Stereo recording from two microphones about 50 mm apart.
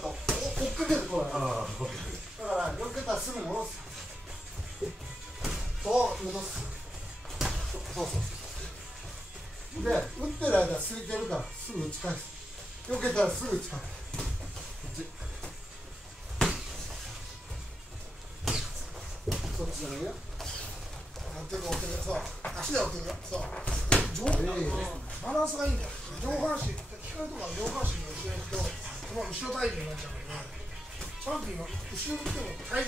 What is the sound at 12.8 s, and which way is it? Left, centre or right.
Speech, centre.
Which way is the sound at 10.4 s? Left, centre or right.
Left.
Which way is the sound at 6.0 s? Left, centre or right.
Centre.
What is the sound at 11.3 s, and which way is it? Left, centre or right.
Speech, centre.